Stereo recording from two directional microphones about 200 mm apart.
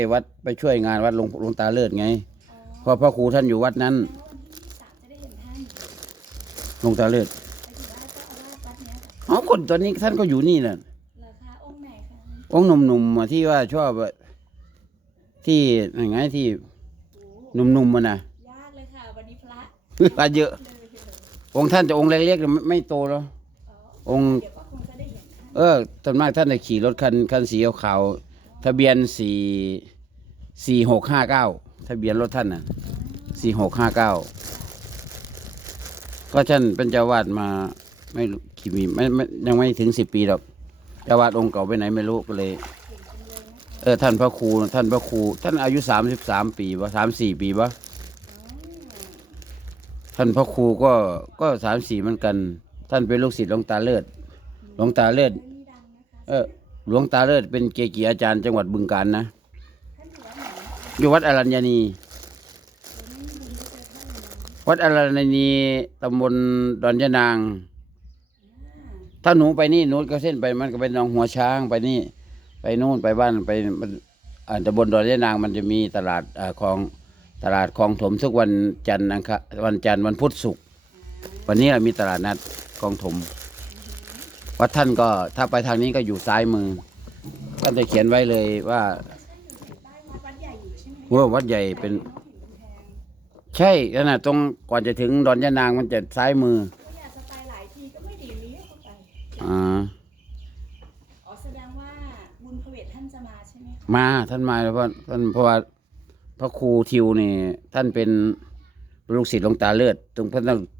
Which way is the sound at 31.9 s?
10° right (ahead or behind).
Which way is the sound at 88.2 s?
25° right (ahead or behind).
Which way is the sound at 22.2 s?
5° right (ahead or behind).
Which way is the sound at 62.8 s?
15° right (ahead or behind).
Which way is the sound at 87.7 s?
40° right (ahead or behind).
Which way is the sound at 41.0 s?
20° right (ahead or behind).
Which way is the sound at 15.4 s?
15° right (ahead or behind).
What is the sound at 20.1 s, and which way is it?
Speech, 5° right (ahead or behind).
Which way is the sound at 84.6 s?
5° left (ahead or behind).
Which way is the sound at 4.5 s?
20° right (ahead or behind).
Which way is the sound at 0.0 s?
10° right (ahead or behind).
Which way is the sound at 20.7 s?
25° right (ahead or behind).